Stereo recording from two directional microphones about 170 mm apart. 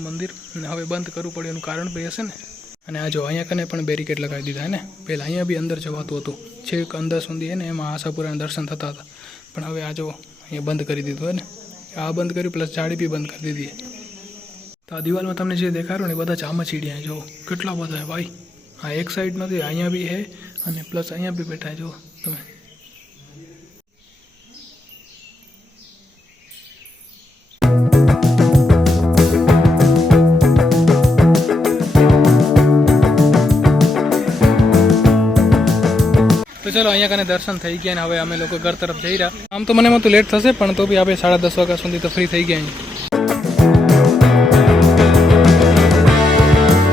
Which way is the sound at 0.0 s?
Centre (ahead or behind).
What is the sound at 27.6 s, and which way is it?
Music, centre (ahead or behind).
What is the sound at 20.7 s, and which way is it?
Speech, 25° right (ahead or behind).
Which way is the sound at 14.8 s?
Centre (ahead or behind).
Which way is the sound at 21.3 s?
5° right (ahead or behind).